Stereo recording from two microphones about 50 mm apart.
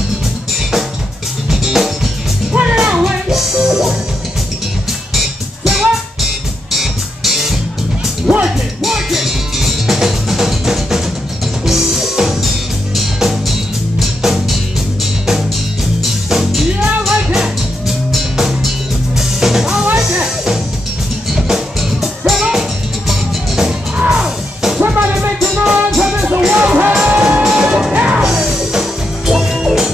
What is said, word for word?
Put it on, Wayne. Say what? Work it, work it. Yeah, I like that. I like that. Say what? Oh, somebody make the noise for this award.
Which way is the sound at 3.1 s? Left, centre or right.
Centre.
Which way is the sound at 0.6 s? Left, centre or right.
Centre.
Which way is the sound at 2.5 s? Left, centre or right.
Right.